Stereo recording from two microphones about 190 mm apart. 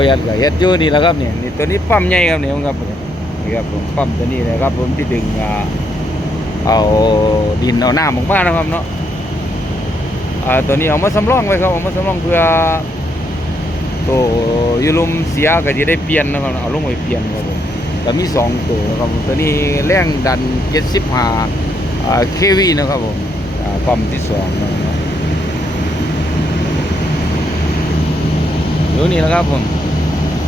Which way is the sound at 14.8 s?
15° left (ahead or behind).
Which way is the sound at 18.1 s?
20° left (ahead or behind).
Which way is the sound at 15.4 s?
10° left (ahead or behind).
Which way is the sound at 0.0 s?
25° left (ahead or behind).